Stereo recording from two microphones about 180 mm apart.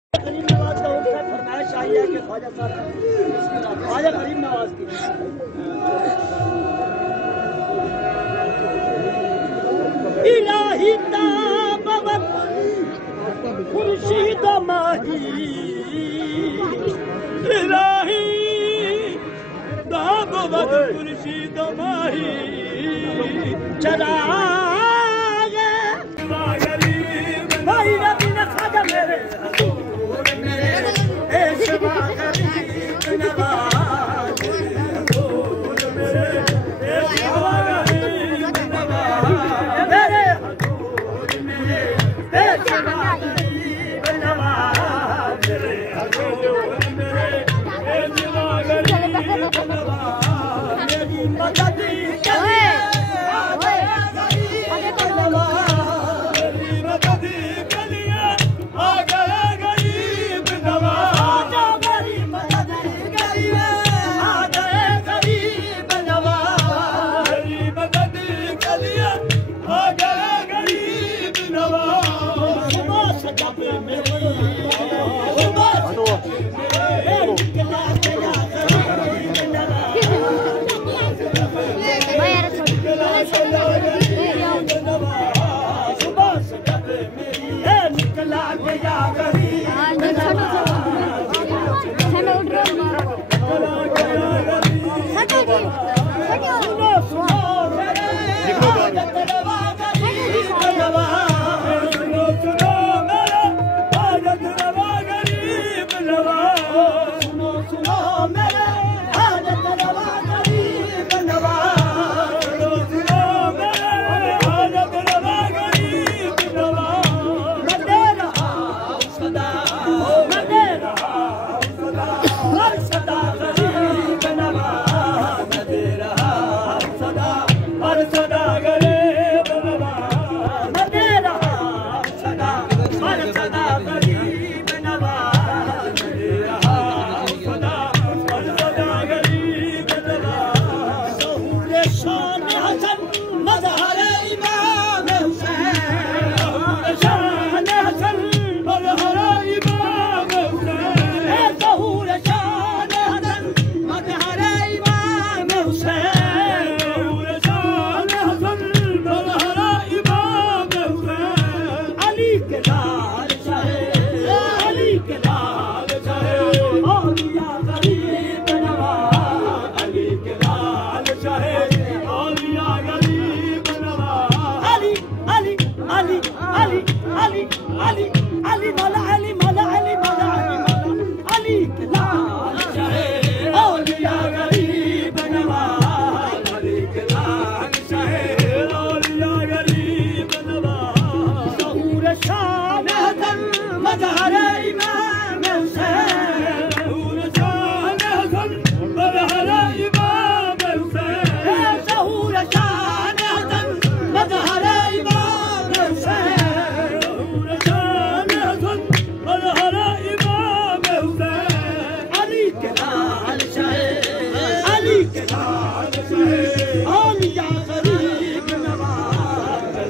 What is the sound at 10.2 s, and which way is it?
Music, centre (ahead or behind).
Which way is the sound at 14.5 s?
10° left (ahead or behind).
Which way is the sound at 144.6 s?
20° left (ahead or behind).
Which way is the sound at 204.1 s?
5° left (ahead or behind).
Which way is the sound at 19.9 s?
Centre (ahead or behind).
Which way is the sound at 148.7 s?
10° right (ahead or behind).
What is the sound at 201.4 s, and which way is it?
Music, 10° left (ahead or behind).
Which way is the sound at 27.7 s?
Centre (ahead or behind).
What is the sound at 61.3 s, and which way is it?
Music, 5° left (ahead or behind).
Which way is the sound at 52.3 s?
Centre (ahead or behind).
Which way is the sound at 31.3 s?
Centre (ahead or behind).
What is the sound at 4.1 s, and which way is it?
A man's voice, 5° right (ahead or behind).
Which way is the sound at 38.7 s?
Centre (ahead or behind).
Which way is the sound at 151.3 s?
10° left (ahead or behind).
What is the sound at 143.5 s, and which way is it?
Music, 35° left (ahead or behind).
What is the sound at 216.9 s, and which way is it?
Music, 5° right (ahead or behind).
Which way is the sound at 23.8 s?
5° left (ahead or behind).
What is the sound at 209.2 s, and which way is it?
Music, centre (ahead or behind).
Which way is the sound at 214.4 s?
Centre (ahead or behind).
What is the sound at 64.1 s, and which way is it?
Music, 15° left (ahead or behind).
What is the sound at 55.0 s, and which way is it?
Music, 25° right (ahead or behind).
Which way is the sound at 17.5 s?
5° right (ahead or behind).